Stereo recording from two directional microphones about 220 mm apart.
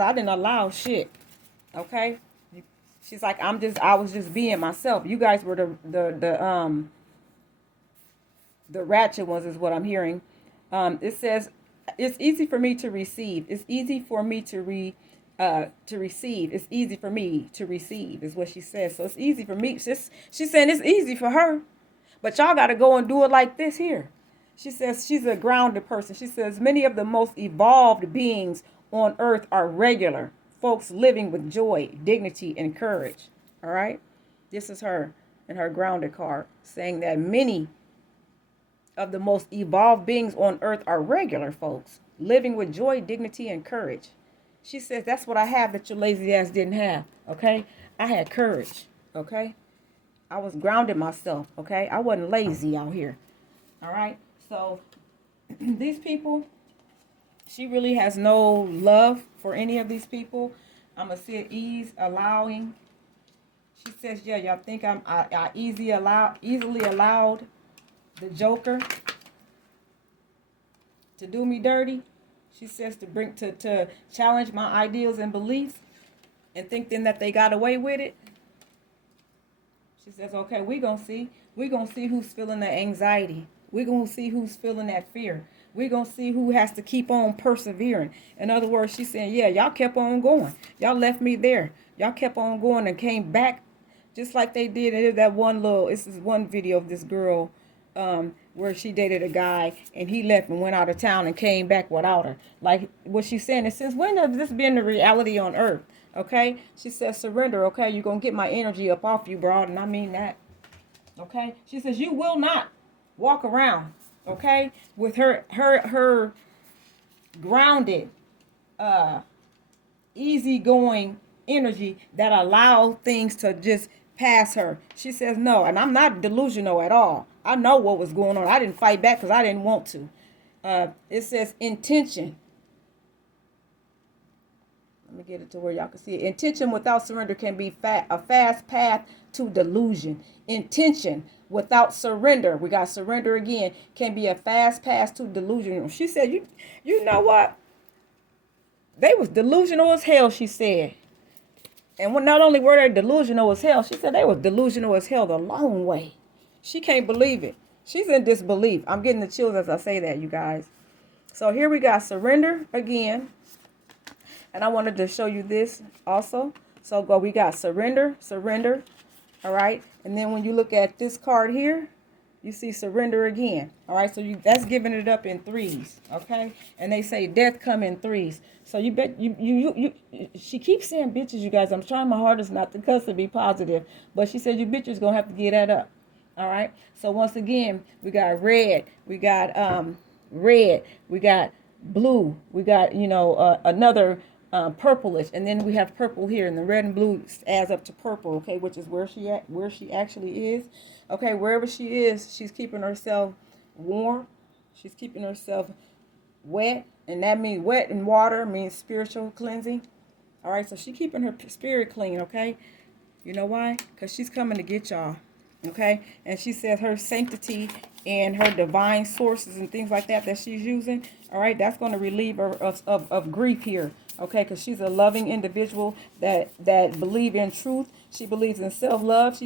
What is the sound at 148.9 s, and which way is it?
A woman's voice, 35° right (ahead or behind).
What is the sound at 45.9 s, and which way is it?
Speech, 25° right (ahead or behind).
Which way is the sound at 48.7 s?
30° right (ahead or behind).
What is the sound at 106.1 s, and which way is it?
A woman's voice, 30° right (ahead or behind).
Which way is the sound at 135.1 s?
15° right (ahead or behind).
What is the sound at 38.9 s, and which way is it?
A woman's voice, centre (ahead or behind).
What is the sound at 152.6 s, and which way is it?
A woman's voice, 40° right (ahead or behind).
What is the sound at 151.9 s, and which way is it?
Speech, 15° right (ahead or behind).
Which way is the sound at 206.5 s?
20° right (ahead or behind).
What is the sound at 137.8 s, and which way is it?
A woman's voice, 15° right (ahead or behind).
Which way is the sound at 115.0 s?
55° right (ahead or behind).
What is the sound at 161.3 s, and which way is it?
A woman's voice, 10° right (ahead or behind).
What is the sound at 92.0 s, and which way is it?
A woman's voice, 40° right (ahead or behind).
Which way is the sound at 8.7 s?
10° right (ahead or behind).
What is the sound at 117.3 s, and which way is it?
A woman's voice, 50° right (ahead or behind).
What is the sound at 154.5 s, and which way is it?
A woman's voice, 40° right (ahead or behind).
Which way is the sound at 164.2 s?
10° right (ahead or behind).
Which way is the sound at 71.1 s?
50° right (ahead or behind).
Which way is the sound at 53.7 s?
45° right (ahead or behind).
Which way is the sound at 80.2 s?
50° right (ahead or behind).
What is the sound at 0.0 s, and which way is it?
Speech, 20° right (ahead or behind).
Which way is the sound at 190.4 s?
35° right (ahead or behind).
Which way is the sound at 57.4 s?
50° right (ahead or behind).